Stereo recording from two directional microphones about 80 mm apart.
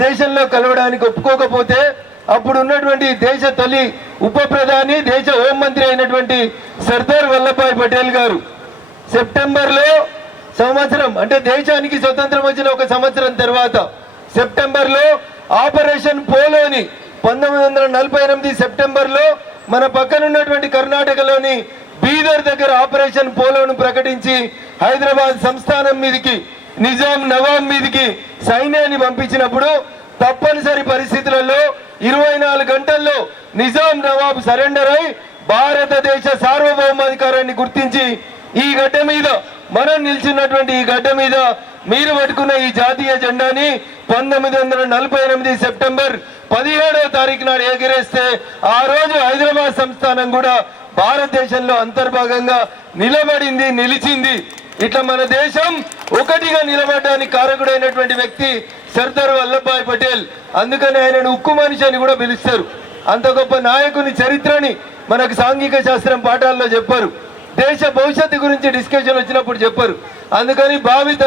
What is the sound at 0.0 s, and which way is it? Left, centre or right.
A man's voice, right.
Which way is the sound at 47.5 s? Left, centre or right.
Centre.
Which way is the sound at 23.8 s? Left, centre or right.
Right.